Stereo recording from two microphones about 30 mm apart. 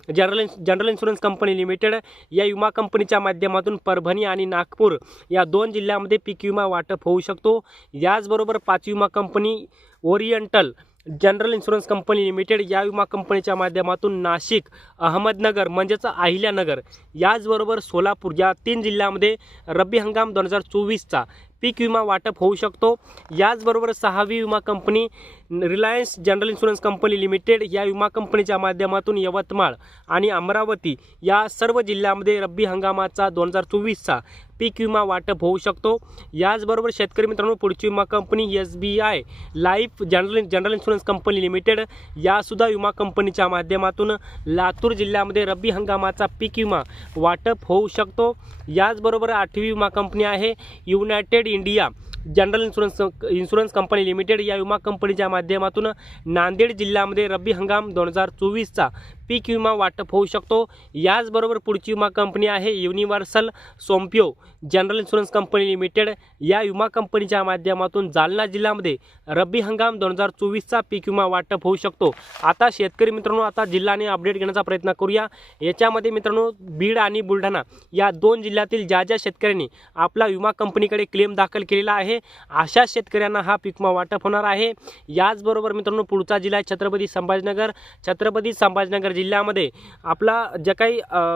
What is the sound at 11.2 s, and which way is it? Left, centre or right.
Speech, right.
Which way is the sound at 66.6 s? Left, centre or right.
Right.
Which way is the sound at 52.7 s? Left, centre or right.
Right.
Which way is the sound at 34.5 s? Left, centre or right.
Right.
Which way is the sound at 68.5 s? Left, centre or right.
Right.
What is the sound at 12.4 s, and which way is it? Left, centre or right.
Speech, right.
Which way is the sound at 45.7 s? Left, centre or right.
Right.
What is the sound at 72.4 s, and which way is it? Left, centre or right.
Speech, right.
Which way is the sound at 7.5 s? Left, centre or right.
Right.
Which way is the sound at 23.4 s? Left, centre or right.
Right.